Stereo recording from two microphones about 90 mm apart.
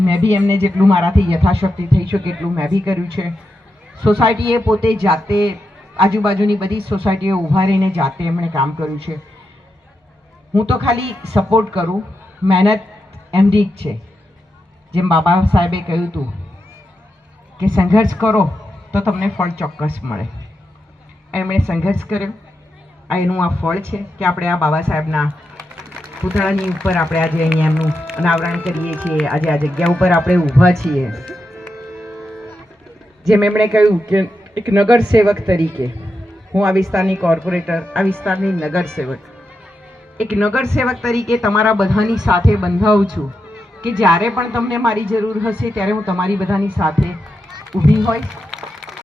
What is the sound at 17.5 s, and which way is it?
A woman's voice, 45° right (ahead or behind).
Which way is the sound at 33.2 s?
5° right (ahead or behind).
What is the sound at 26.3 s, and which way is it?
Speech, 10° left (ahead or behind).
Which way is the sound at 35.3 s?
45° right (ahead or behind).